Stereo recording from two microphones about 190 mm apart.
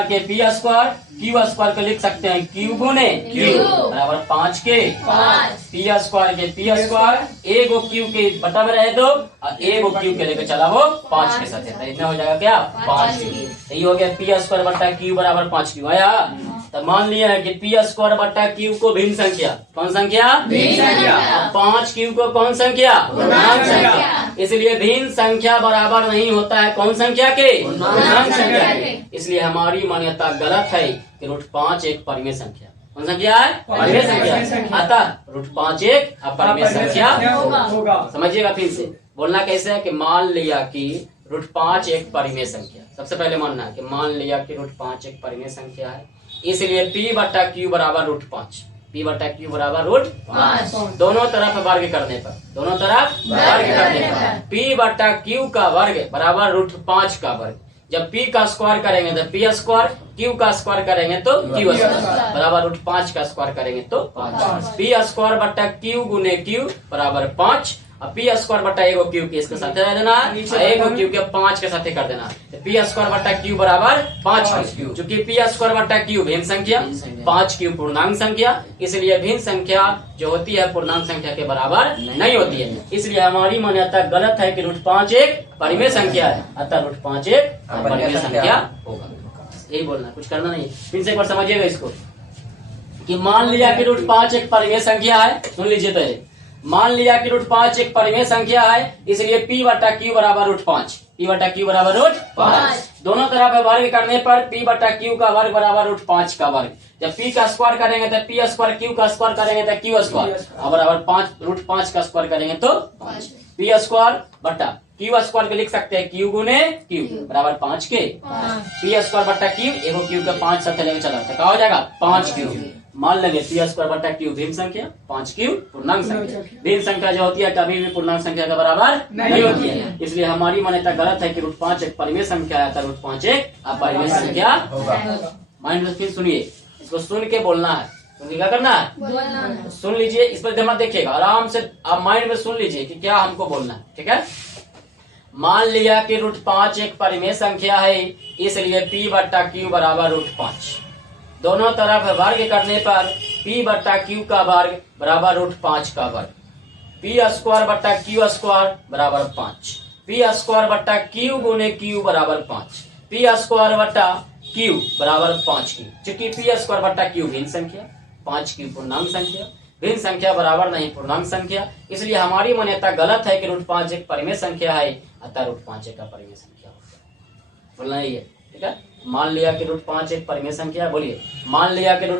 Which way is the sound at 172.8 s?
15° right (ahead or behind).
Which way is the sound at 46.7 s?
Centre (ahead or behind).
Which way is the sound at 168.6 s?
Centre (ahead or behind).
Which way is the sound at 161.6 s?
Centre (ahead or behind).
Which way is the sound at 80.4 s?
Centre (ahead or behind).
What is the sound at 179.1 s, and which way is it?
A man's voice, 15° right (ahead or behind).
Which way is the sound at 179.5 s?
Centre (ahead or behind).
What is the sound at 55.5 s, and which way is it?
Speech, centre (ahead or behind).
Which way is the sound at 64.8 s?
Centre (ahead or behind).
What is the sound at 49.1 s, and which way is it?
Speech, centre (ahead or behind).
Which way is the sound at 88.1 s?
10° right (ahead or behind).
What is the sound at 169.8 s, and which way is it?
A man's voice, 15° right (ahead or behind).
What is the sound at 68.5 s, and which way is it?
Speech, centre (ahead or behind).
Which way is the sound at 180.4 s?
15° right (ahead or behind).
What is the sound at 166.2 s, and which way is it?
A man's voice, 15° right (ahead or behind).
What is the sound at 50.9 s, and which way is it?
Speech, centre (ahead or behind).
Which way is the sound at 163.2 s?
15° right (ahead or behind).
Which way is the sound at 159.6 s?
15° right (ahead or behind).